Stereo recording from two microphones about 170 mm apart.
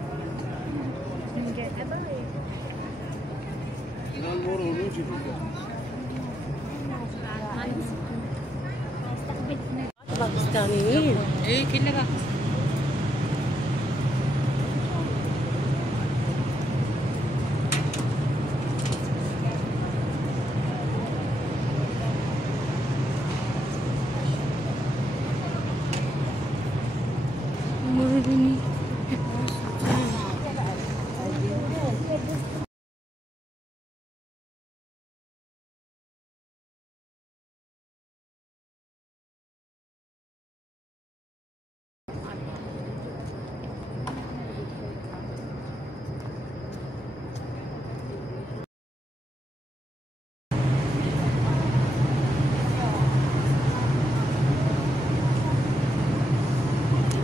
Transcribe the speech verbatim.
이런 거로 오면 주니까. باكستانيين اي كلها باكستانيين.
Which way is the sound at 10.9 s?
70° left (ahead or behind).